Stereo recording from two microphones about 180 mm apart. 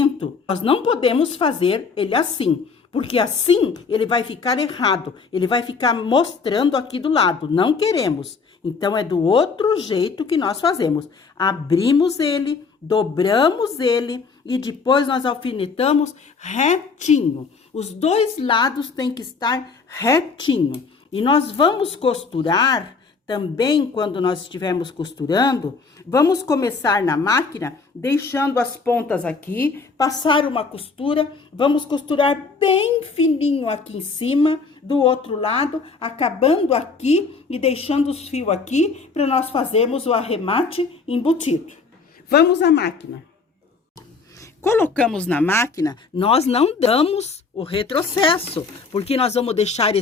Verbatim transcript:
Nós não podemos fazer ele assim, porque assim ele vai ficar errado, ele vai ficar mostrando aqui do lado, não queremos. Então, é do outro jeito que nós fazemos. Abrimos ele, dobramos ele e depois nós alfinetamos retinho. Os dois lados têm que estar retinho. E nós vamos costurar também, quando nós estivermos costurando, vamos começar na máquina, deixando as pontas aqui, passar uma costura, vamos costurar bem fininho aqui em cima, do outro lado, acabando aqui e deixando os fios aqui, para nós fazermos o arremate embutido. Vamos à máquina. Colocamos na máquina, nós não damos o retrocesso, porque nós vamos deixar esse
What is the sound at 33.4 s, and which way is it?
Speech, 35° left (ahead or behind).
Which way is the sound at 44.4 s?
15° left (ahead or behind).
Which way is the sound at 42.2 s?
65° left (ahead or behind).